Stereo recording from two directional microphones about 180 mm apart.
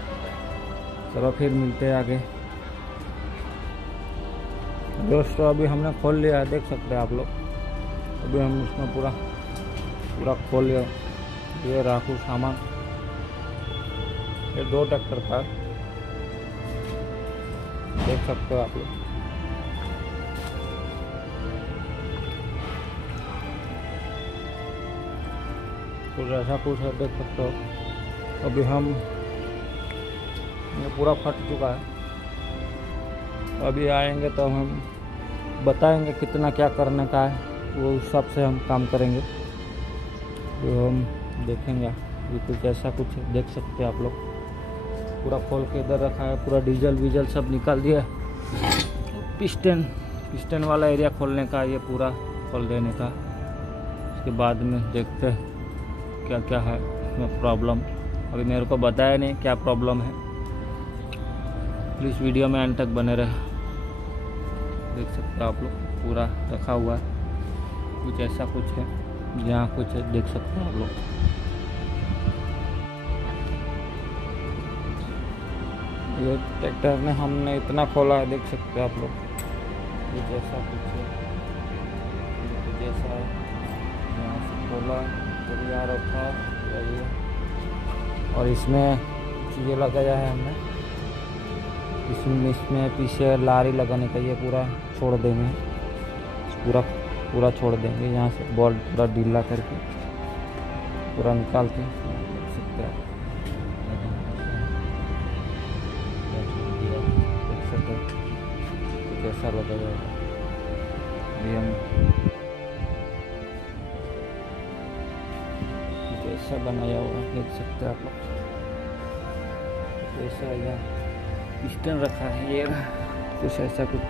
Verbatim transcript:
चलो फिर मिलते हैं आगे। दोस्तों अभी हमने खोल लिया है, देख सकते हैं आप लोग। अभी हम इसमें पूरा पूरा खोल लिया। ये राखू सामान, ये दो ट्रैक्टर का देख सकते हो आप लोग। कुछ ऐसा कुछ है, देख सकते हो। अभी हम ये पूरा फट चुका है। अभी आएंगे तो हम बताएंगे कितना क्या करने का है, वो उस हिसाब से हम काम करेंगे। तो हम देखेंगे ये कुछ ऐसा कुछ है, देख सकते हैं आप लोग। पूरा खोल के इधर रखा है, पूरा डीजल वीजल सब निकाल दिया। पिस्टन पिस्टन वाला एरिया खोलने का, ये पूरा खोल देने का। उसके बाद में देखते हैं क्या क्या है इसमें प्रॉब्लम। अभी मेरे को बताया नहीं क्या प्रॉब्लम है। प्लीज़ वीडियो में अंत तक बने रहे। देख सकते हो आप लोग, पूरा रखा हुआ है। कुछ ऐसा कुछ है, यहाँ कुछ है, देख सकते हो आप लोग। ये ट्रैक्टर ने हमने इतना खोला है, देख सकते हो आप लोग। कुछ ऐसा कुछ है, कुछ ऐसा है। यहाँ से खोला तो यहाँ रखा है, और इसमें चीज़ें लगाया है हमने। इसमें इसमें पीछे लारी लगाने का, ये पूरा छोड़ देंगे, पूरा पूरा छोड़ देंगे। यहाँ से बॉल पूरा ढीला करके पूरा निकाल के देख सकते हैं, देख सकते हैं कुछ ऐसा लगा जाएगा। ये हम कुछ ऐसा बनाया हुआ देख सकते हैं आप लोग। ऐसा यहाँ पिस्टन रखा है, ये कुछ ऐसा कुछ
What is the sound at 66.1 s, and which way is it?
Speech, 5° left (ahead or behind).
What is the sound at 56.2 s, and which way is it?
A man's voice, 5° left (ahead or behind).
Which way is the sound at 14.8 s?
5° left (ahead or behind).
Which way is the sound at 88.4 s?
15° left (ahead or behind).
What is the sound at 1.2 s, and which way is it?
Speech, 10° left (ahead or behind).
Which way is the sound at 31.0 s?
5° left (ahead or behind).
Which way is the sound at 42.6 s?
5° left (ahead or behind).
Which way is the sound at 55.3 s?
15° left (ahead or behind).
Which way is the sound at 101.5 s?
5° left (ahead or behind).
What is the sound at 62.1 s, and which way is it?
Speech, 5° left (ahead or behind).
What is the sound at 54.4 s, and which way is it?
Speech, 5° right (ahead or behind).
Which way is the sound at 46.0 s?
5° left (ahead or behind).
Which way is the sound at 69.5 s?
Centre (ahead or behind).